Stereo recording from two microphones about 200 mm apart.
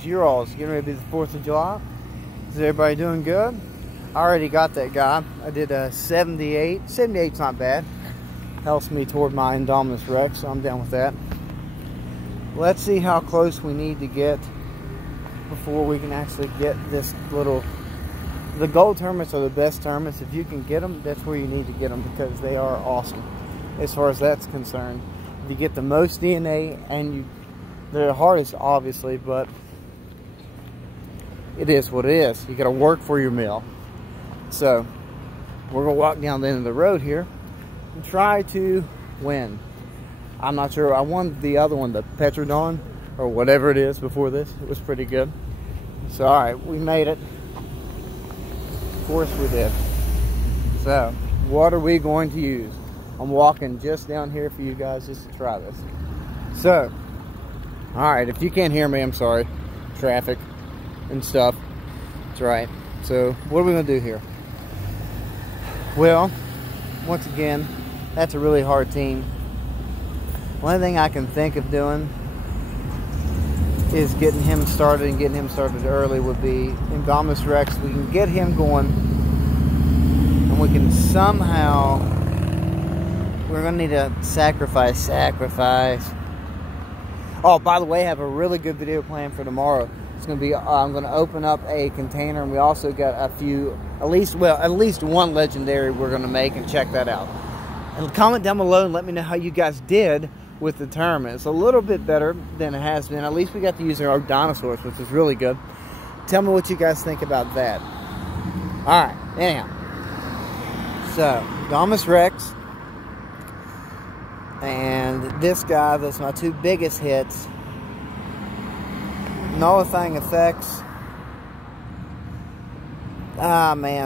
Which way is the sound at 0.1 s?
5° right (ahead or behind).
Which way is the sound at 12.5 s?
5° right (ahead or behind).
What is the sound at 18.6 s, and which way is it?
Speech, 10° right (ahead or behind).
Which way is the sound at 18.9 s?
20° right (ahead or behind).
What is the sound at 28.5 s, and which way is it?
Speech, 10° right (ahead or behind).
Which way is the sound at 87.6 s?
5° right (ahead or behind).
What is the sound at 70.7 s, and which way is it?
Speech, centre (ahead or behind).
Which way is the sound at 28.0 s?
25° right (ahead or behind).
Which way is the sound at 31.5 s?
25° right (ahead or behind).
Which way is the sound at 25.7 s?
15° right (ahead or behind).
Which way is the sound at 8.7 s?
25° right (ahead or behind).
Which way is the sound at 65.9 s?
5° right (ahead or behind).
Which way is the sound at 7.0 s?
20° right (ahead or behind).